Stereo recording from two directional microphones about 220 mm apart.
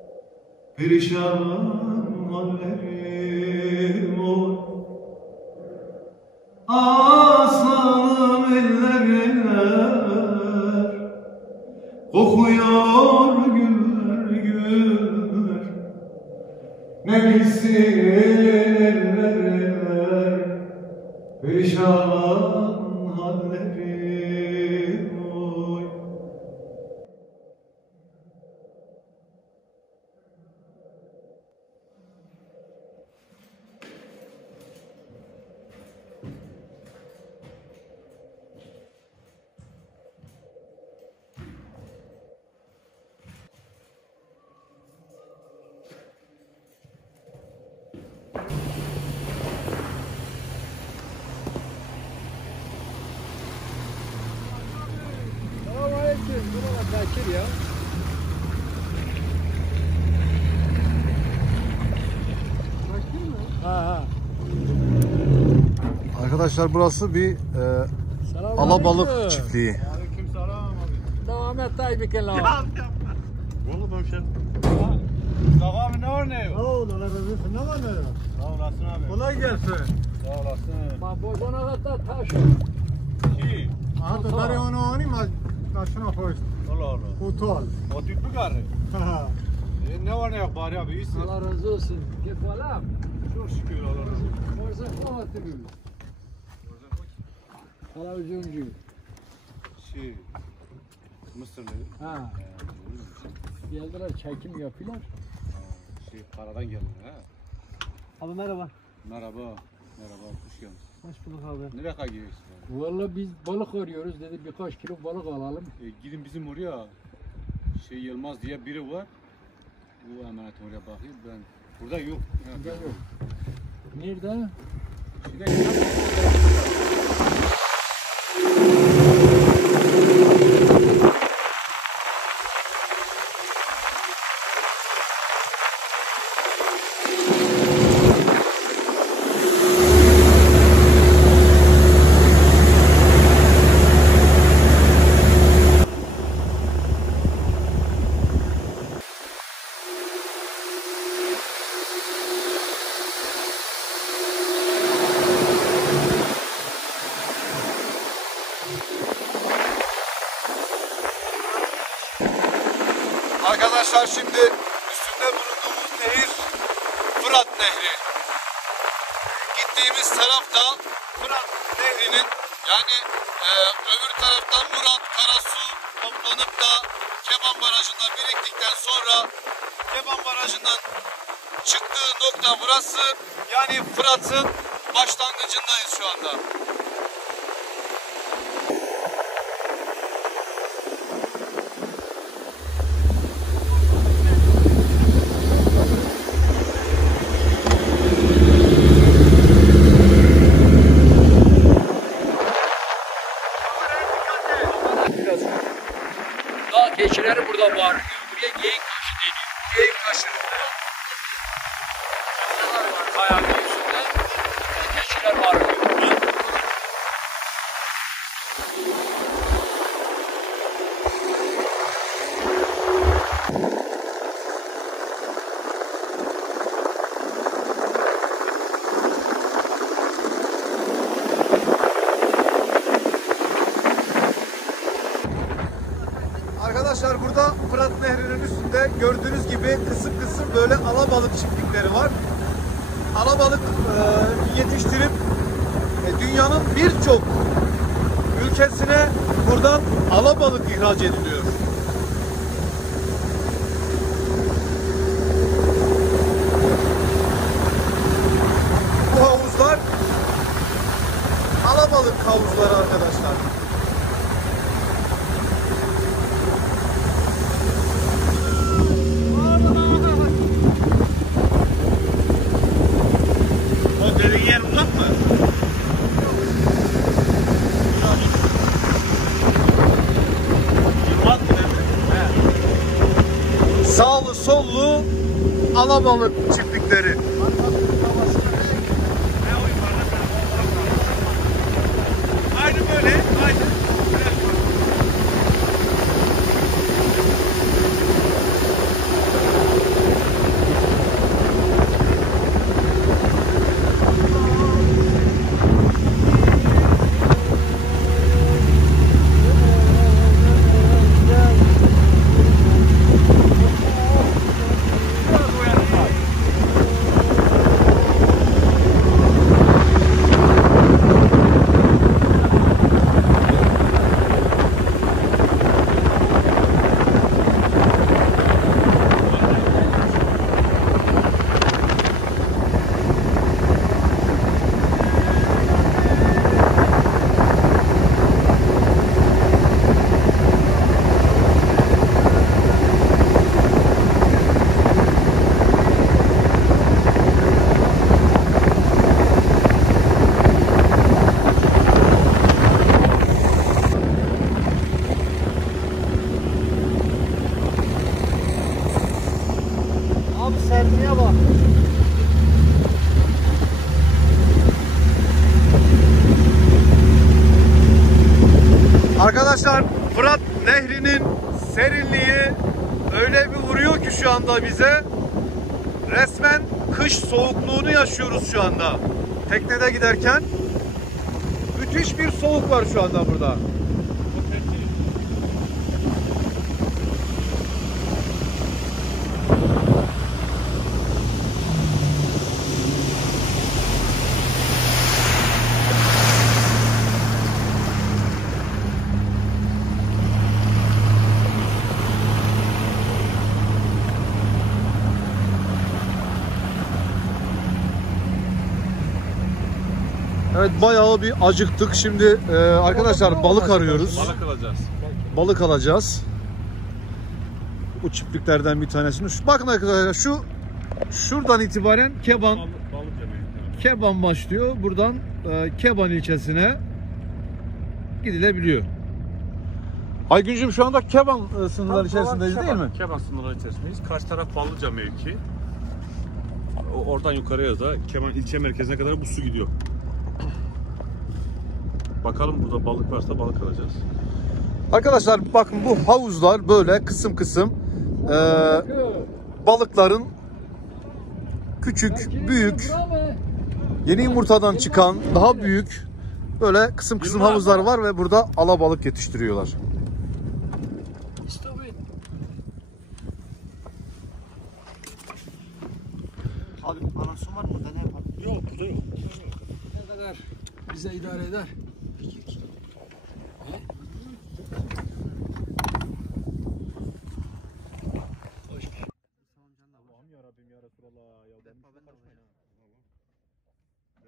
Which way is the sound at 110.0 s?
30° left (ahead or behind).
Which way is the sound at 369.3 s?
15° left (ahead or behind).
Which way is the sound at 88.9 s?
30° left (ahead or behind).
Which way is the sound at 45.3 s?
Centre (ahead or behind).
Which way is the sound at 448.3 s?
15° left (ahead or behind).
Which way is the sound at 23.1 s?
Centre (ahead or behind).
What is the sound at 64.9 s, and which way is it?
Vehicle, 30° left (ahead or behind).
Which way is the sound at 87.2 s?
30° left (ahead or behind).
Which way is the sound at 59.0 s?
45° left (ahead or behind).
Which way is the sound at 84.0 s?
25° left (ahead or behind).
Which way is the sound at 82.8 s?
Centre (ahead or behind).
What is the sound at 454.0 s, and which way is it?
Speech, 15° left (ahead or behind).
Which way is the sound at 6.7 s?
Centre (ahead or behind).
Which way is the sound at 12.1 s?
Centre (ahead or behind).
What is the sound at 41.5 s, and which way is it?
Thump, centre (ahead or behind).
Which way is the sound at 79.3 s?
10° left (ahead or behind).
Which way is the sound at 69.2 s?
20° left (ahead or behind).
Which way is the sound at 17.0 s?
Centre (ahead or behind).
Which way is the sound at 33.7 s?
Centre (ahead or behind).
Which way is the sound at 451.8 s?
15° left (ahead or behind).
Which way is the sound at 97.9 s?
30° left (ahead or behind).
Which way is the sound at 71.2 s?
20° left (ahead or behind).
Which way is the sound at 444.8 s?
15° left (ahead or behind).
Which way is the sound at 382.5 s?
Centre (ahead or behind).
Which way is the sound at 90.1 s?
Centre (ahead or behind).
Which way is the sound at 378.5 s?
5° left (ahead or behind).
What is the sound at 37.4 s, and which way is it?
Music, centre (ahead or behind).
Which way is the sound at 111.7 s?
Centre (ahead or behind).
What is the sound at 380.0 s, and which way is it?
Speech, 10° left (ahead or behind).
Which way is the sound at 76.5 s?
30° left (ahead or behind).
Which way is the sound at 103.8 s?
5° left (ahead or behind).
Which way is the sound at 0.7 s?
Centre (ahead or behind).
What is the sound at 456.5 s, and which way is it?
Speech, 20° left (ahead or behind).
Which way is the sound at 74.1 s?
Centre (ahead or behind).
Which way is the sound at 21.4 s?
Centre (ahead or behind).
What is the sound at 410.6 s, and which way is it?
Speech, 25° left (ahead or behind).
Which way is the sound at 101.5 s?
Centre (ahead or behind).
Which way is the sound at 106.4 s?
5° left (ahead or behind).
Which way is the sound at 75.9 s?
Centre (ahead or behind).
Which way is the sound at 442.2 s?
30° right (ahead or behind).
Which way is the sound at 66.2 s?
20° left (ahead or behind).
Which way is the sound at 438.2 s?
35° right (ahead or behind).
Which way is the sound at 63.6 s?
30° left (ahead or behind).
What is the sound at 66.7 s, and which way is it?
Speech, 20° left (ahead or behind).